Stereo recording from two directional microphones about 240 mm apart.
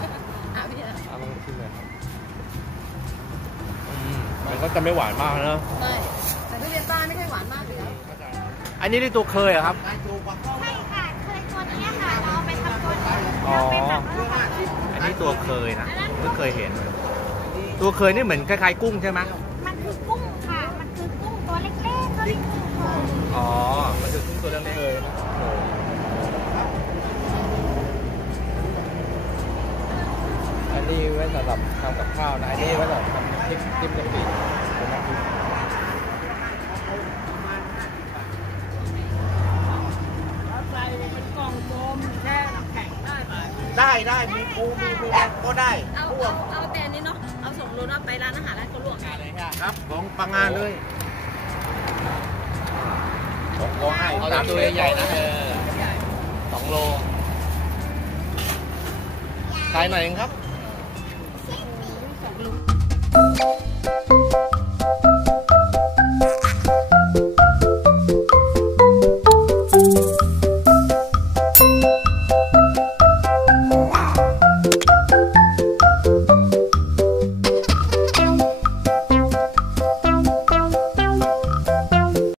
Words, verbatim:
อ่ะพี่อ่ะเอาลองชิมหน่อยครับมันก็จะไม่หวานมากนะไม่แต่ทุเรียนใต้ไม่ใช่หวานมากเลยอันนี้ได้ตัวเคยเหรอครับใช่ค่ะเคยตัวนี้ค่ะเราไปทำตัวอ๋ออันนี้ตัวเคยนะไม่เคยเห็นตัวเคยนี่เหมือนคล้ายๆกุ้งใช่ไหมมันคือกุ้งค่ะมันคือกุ้งตัวเล็กๆก็เรียกกุ้งเคยอ๋อมันคือกุ้งตัวเล็กๆเลยอันนี้ไว้สำหรับทำกับข้าวนะอันนี้ไว้สำหรับทำจิ้มจิ้มกะปิได้ได้มีปูมีปูก็ได้เอาเอาเอาแต่นี้เนาะเอาส่งรถไปร้านอาหารร้านก็ลวกอะไรครับของปังงานเลยของก็ให้เอาตัวใหญ่นะเออสองโลขายหน่อยเองครับสองโล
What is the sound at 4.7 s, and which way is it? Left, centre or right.
Speech, centre.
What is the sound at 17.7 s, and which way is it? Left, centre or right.
Speech, centre.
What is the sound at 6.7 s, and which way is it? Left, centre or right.
Speech, centre.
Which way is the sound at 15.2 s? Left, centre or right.
Centre.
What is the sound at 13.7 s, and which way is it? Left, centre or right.
Speech, centre.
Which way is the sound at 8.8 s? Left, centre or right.
Centre.